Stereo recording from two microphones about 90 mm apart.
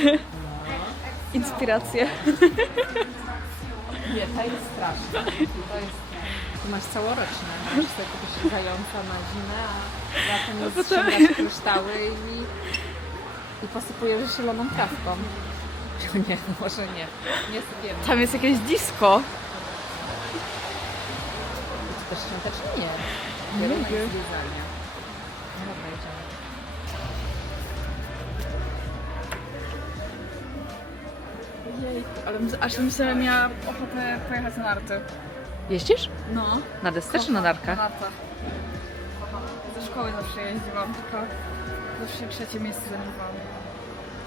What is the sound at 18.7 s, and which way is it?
Speech, centre (ahead or behind).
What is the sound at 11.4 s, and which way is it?
Speech, 35° left (ahead or behind).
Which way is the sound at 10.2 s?
Centre (ahead or behind).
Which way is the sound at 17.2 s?
15° left (ahead or behind).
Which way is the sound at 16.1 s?
40° left (ahead or behind).